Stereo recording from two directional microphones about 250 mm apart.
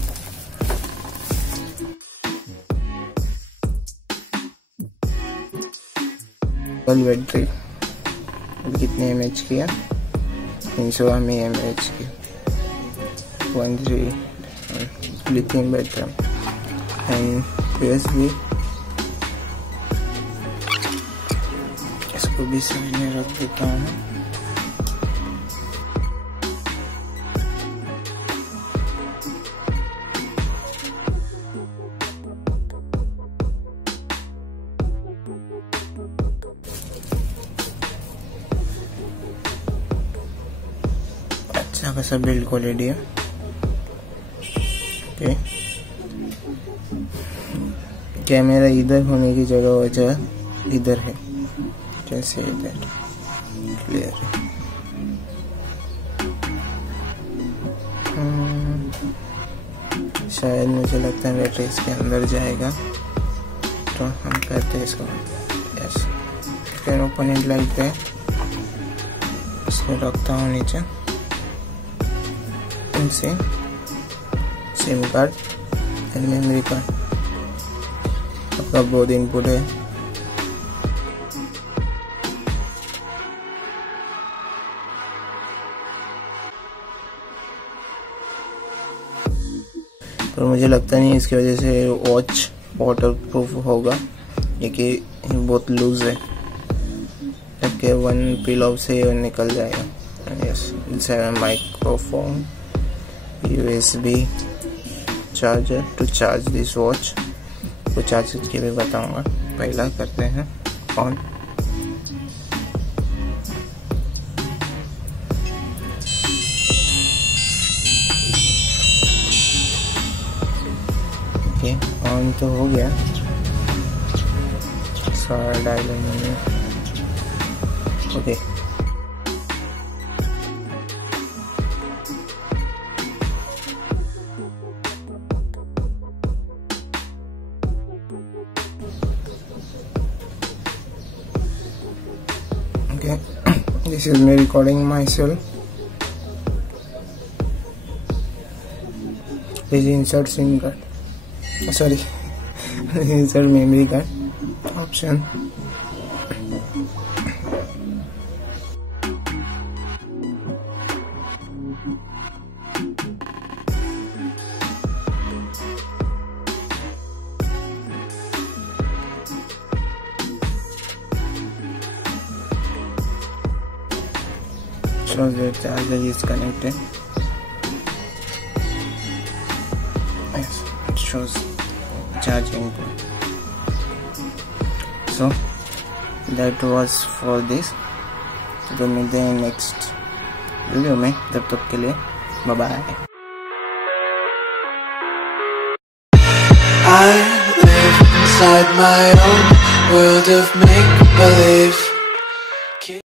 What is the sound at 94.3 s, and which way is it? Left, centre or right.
Music, centre.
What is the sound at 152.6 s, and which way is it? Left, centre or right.
Speech, centre.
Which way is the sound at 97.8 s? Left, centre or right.
Centre.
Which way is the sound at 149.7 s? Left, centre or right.
Centre.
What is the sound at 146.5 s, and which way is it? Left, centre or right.
Music, centre.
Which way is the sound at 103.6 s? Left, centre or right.
Centre.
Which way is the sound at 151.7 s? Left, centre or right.
Centre.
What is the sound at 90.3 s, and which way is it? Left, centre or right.
Speech, centre.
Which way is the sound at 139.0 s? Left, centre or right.
Centre.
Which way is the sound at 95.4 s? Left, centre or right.
Centre.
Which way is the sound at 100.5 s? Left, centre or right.
Centre.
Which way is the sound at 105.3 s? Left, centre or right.
Centre.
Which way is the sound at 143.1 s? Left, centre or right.
Centre.